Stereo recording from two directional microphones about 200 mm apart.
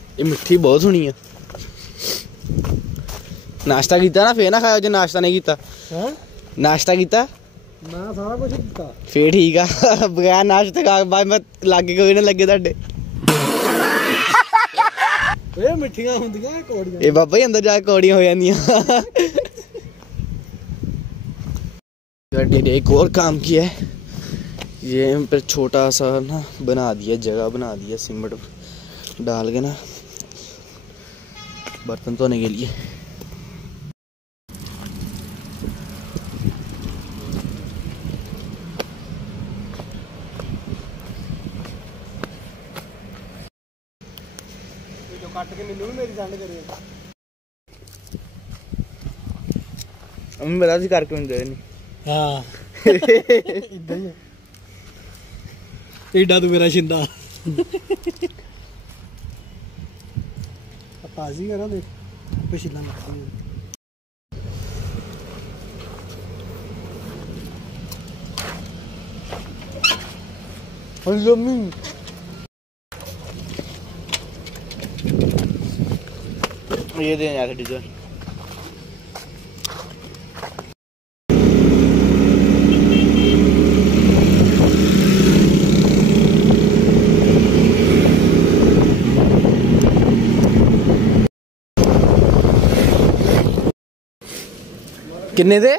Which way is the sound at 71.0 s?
15° left (ahead or behind).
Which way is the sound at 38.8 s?
20° right (ahead or behind).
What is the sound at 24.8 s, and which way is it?
Speech, 10° left (ahead or behind).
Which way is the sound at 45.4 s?
5° right (ahead or behind).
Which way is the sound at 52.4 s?
15° left (ahead or behind).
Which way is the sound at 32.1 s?
25° left (ahead or behind).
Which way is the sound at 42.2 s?
5° right (ahead or behind).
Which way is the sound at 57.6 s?
35° left (ahead or behind).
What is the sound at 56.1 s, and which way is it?
A man's voice, 55° left (ahead or behind).